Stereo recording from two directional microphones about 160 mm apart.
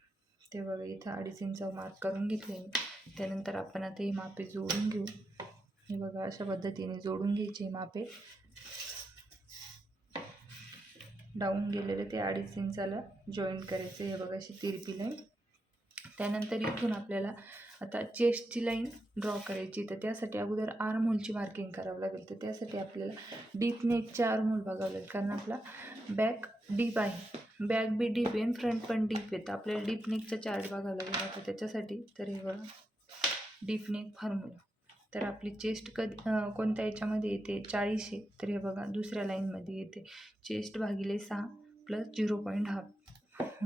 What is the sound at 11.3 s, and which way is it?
Speech, 25° right (ahead or behind).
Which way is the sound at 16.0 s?
10° right (ahead or behind).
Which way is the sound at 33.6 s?
5° right (ahead or behind).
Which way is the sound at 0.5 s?
20° right (ahead or behind).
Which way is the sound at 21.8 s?
20° right (ahead or behind).